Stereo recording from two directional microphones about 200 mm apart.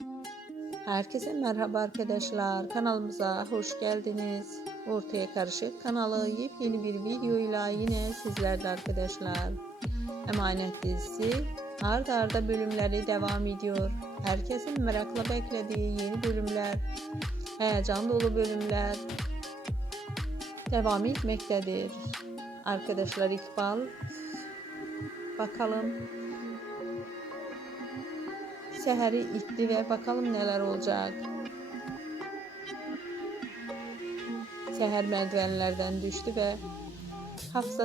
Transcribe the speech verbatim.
Herkese merhaba arkadaşlar, kanalımıza hoş geldiniz. Ortaya Karışık kanalı yepyeni bir videoyla yine sizlerde arkadaşlar. Emanet dizisi arda arda bölümleri devam ediyor. Herkesin merakla beklediği yeni bölümler, heyecan dolu bölümler devam etmektedir. Arkadaşlar İkbal, bakalım Seher'i itti ve bakalım neler olacak. Seher merdivenlerden düştü ve Hafsa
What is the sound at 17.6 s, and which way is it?
Speech, 15° right (ahead or behind).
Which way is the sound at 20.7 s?
15° right (ahead or behind).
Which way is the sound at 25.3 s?
15° right (ahead or behind).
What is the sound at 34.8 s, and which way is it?
A woman's voice, 20° right (ahead or behind).